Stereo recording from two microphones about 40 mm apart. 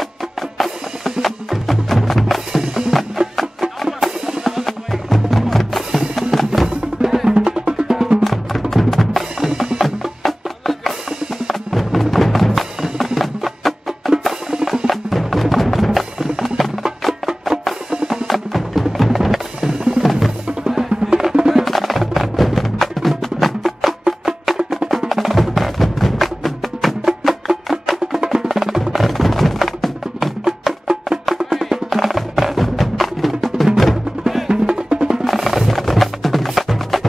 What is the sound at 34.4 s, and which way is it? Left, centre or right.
Music, right.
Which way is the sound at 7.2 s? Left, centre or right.
Right.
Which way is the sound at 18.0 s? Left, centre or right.
Centre.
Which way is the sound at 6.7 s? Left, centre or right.
Centre.